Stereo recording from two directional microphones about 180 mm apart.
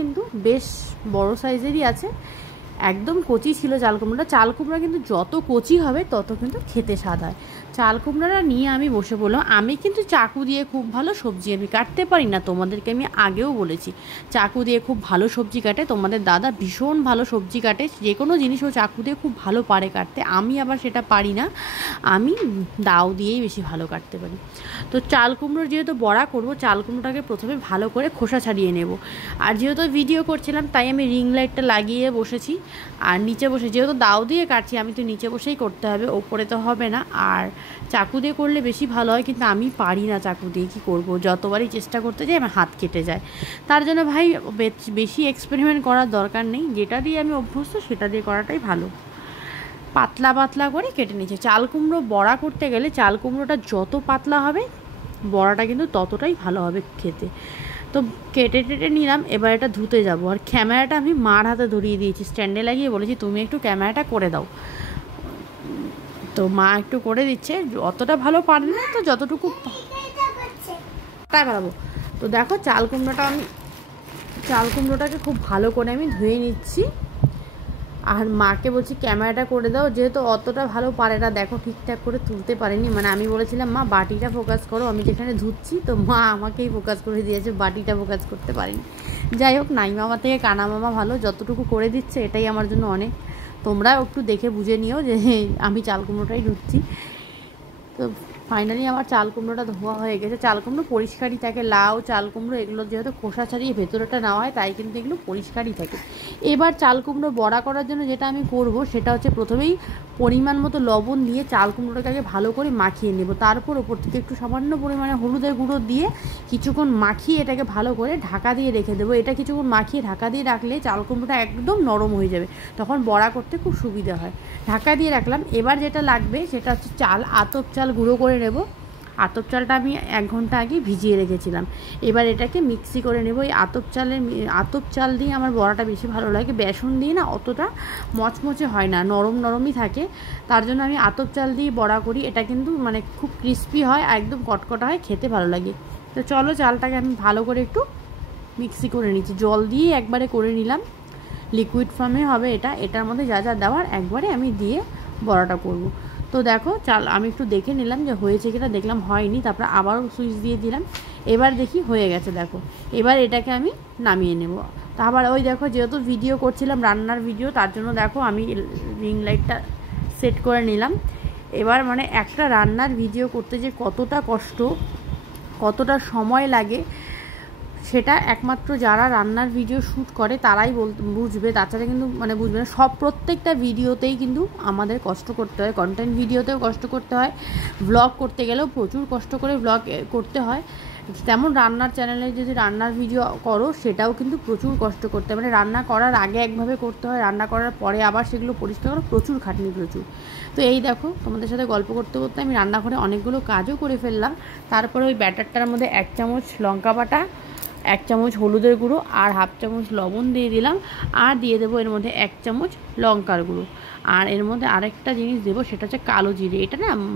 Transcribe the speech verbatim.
কিন্তু বেশ বড় সাইজেরই আছে, একদম কচি ছিল চাল কুমড়োটা। চাল কুমড়া কিন্তু যত কচি হবে তত কিন্তু খেতে স্বাদ হয়। চাল কুমড়াটা নিয়ে আমি বসে বললাম, আমি কিন্তু চাকু দিয়ে খুব ভালো সবজি আমি কাটতে পারি না, তোমাদেরকে আমি আগেও বলেছি চাকু দিয়ে খুব ভালো সবজি কাটে তোমাদের দাদা, ভীষণ ভালো সবজি কাটে, যে কোনো জিনিস ও চাকু দিয়ে খুব ভালো পারে কাটতে। আমি আবার সেটা পারি না, আমি দাও দিয়েই বেশি ভালো কাটতে পারি। তো চাল কুমড়োর যেহেতু বড়া করব, চাল কুমড়োটাকে প্রথমে ভালো করে খোসা ছাড়িয়ে নেব। আর যেহেতু ভিডিও করছিলাম তাই আমি রিং লাইটটা লাগিয়ে বসেছি, আর নিচে বসে যেহেতু দাও দিয়ে কাটছি আমি তো নিচে বসেই করতে হবে, ওপরে তো হবে না। আর চাকু দিয়ে করলে বেশি ভালো হয়, কিন্তু আমি পারি না চাকু দিয়ে, কী করবো, যতবারই চেষ্টা করতে যাই আমার হাত কেটে যায়। তার জন্য ভাই বেশি এক্সপেরিমেন্ট করার দরকার নেই, যেটা দিয়ে আমি অভ্যস্ত সেটা দিয়ে করাটাই ভালো। পাতলা পাতলা করে কেটে নিচ্ছে। চাল কুমড়ো বড়া করতে গেলে চাল কুমড়োটা যত পাতলা হবে বড়াটা কিন্তু ততটাই ভালো হবে খেতে। তো কেটে টেটে নিলাম, এবার এটা ধুতে যাব। আর ক্যামেরাটা আমি মার হাতে ধরিয়ে দিয়েছি, স্ট্যান্ডে লাগিয়ে বলেছি তুমি একটু ক্যামেরাটা করে দাও। তো মা একটু করে দিচ্ছে, অতটা ভালো পারে না, তো যতটুকু তাই পারবো। তো দেখো চাল কুমড়োটা আমি চাল কুমড়োটাকে খুব ভালো করে আমি ধুয়ে নিচ্ছি, আর মাকে বলছি ক্যামেরাটা করে দাও, যেহেতু অতটা ভালো পারে না, দেখো ঠিকঠাক করে তুলতে পারেনি। মানে আমি বলেছিলাম মা বাটিটা ফোকাস করো, আমি যেখানে ধুচ্ছি, তো মা আমাকেই ফোকাস করে দিয়েছে, বাটিটা ফোকাস করতে পারিনি। যাই হোক, নাই মামা থেকে কানা মামা ভালো, যতটুকু করে দিচ্ছে এটাই আমার জন্য অনেক। তোমরা একটু দেখে বুঝে নিও যে আমি চাল কুমড়োটাই ধুচ্ছি। তো ফাইনালি আমার চাল কুমড়োটা ধোয়া হয়ে গেছে। চাল কুমড়ো পরিষ্কারই থাকে, লাউ চাল কুমড়ো এগুলো যেহেতু খোসা ছাড়িয়ে ভেতরেটা নেওয়া হয় তাই কিন্তু এগুলো পরিষ্কারই থাকে। এবার চাল কুমড়ো বড়া করার জন্য যেটা আমি করব সেটা হচ্ছে প্রথমেই পরিমাণ মতো লবণ দিয়ে চাল কুমড়োটাকে আগে ভালো করে মাখিয়ে নেব, তারপর ওপর থেকে একটু সামান্য পরিমাণে হলুদের গুঁড়ো দিয়ে কিছুক্ষণ মাখিয়ে এটাকে ভালো করে ঢাকা দিয়ে রেখে দেবো। এটা কিছুক্ষণ মাখিয়ে ঢাকা দিয়ে রাখলে চাল কুমড়োটা একদম নরম হয়ে যাবে, তখন বড়া করতে খুব সুবিধা হয়। ঢাকা দিয়ে রাখলাম। এবার যেটা লাগবে সেটা হচ্ছে চাল, আতপ চাল গুঁড়ো করে নেব। আতপ চালটা আমি এক ঘন্টা আগে ভিজিয়ে রেখেছিলাম। এবার এটাকে মিক্সি করে নেব। এই আতপ চালের আতপ চাল দিয়ে আমার বড়াটা বেশি ভালো লাগে, বেসন দিয়ে না অতটা মচমচে হয় না, নরম নরমই থাকে, তার জন্য আমি আতপ চাল দিয়ে বড়া করি। এটা কিন্তু মানে খুব ক্রিস্পি হয়, একদম কটকটা হয়, খেতে ভালো লাগে। তো চলো চালটাকে আমি ভালো করে একটু মিক্সি করে নিচ্ছি, জল দিয়ে একবারে করে নিলাম, লিকুইড ফর্মে হবে এটা। এটার মধ্যে যা যা দেওয়ার একবারে আমি দিয়ে বড়াটা করব। তো দেখো চাল আমি একটু দেখে নিলাম যে হয়েছে কিনা, দেখলাম হয়নি, তারপরে আবারও সুইচ দিয়ে দিলাম, এবার দেখি হয়ে গেছে। দেখো এবার এটাকে আমি নামিয়ে নেব। তারপর ওই দেখো যেহেতু ভিডিও করছিলাম রান্নার ভিডিও, তার জন্য দেখো আমি রিং লাইটটা সেট করে নিলাম। এবার মানে একটা রান্নার ভিডিও করতে যে কতটা কষ্ট, কতটা সময় লাগে সেটা একমাত্র যারা রান্নার ভিডিও শ্যুট করে তারাই বল বুঝবে, তাছাড়া কিন্তু মানে বুঝবে না। সব প্রত্যেকটা ভিডিওতেই কিন্তু আমাদের কষ্ট করতে হয়, কন্টেন্ট ভিডিওতেও কষ্ট করতে হয়, ব্লগ করতে গেলেও প্রচুর কষ্ট করে ব্লগ করতে হয়। তেমন রান্নার চ্যানেলে যদি রান্নার ভিডিও করো সেটাও কিন্তু প্রচুর কষ্ট করতে হয়, মানে রান্না করার আগে একভাবে করতে হয়, রান্না করার পরে আবার সেগুলো পরিষ্কার করা, প্রচুর খাটনি প্রচুর। তো এই দেখো তোমাদের সাথে গল্প করতে করতে আমি রান্নাঘরে অনেকগুলো কাজও করে ফেললাম। তারপরে ওই ব্যাটারটার মধ্যে এক চামচ লঙ্কা বাটা, এক চামচ হলুদের গুঁড়ো আর হাফ চামচ লবণ দিয়ে দিলাম, আর দিয়ে দেবো এর মধ্যে এক চামচ লঙ্কার গুঁড়ো, আর এর মধ্যে আরেকটা জিনিস দেবো সেটা হচ্ছে কালো জিরে। এটা না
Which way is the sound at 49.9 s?
20° right (ahead or behind).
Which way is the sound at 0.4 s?
20° right (ahead or behind).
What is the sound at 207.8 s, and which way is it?
Speech, 35° right (ahead or behind).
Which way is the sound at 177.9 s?
20° right (ahead or behind).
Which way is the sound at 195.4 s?
20° right (ahead or behind).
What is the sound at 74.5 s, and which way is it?
A woman's voice, 15° right (ahead or behind).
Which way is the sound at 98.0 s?
20° right (ahead or behind).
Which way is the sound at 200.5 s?
25° right (ahead or behind).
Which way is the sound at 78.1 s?
20° right (ahead or behind).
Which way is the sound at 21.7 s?
15° right (ahead or behind).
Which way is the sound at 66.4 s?
20° right (ahead or behind).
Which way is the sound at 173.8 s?
15° right (ahead or behind).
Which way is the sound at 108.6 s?
20° right (ahead or behind).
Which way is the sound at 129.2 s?
5° right (ahead or behind).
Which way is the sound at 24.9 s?
5° right (ahead or behind).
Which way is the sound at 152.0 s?
20° right (ahead or behind).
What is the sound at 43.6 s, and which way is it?
A woman's voice, 5° right (ahead or behind).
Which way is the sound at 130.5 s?
15° right (ahead or behind).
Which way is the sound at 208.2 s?
15° right (ahead or behind).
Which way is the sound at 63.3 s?
15° right (ahead or behind).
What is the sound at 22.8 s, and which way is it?
Speech, 20° right (ahead or behind).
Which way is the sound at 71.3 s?
15° right (ahead or behind).